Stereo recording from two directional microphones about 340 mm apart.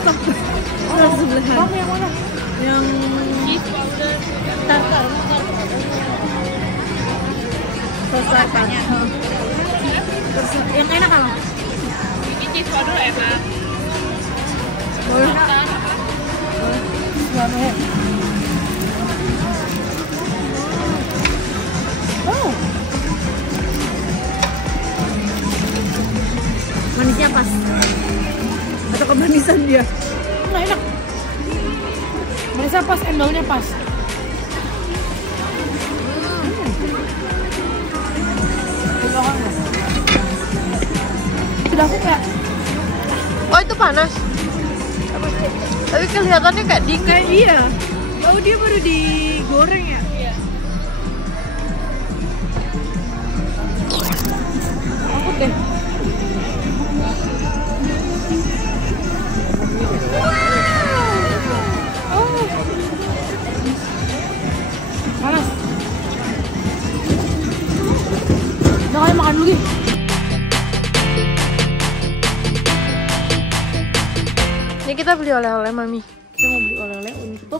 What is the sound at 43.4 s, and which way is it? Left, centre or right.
Music, centre.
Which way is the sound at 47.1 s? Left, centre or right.
Left.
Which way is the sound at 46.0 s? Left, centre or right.
Centre.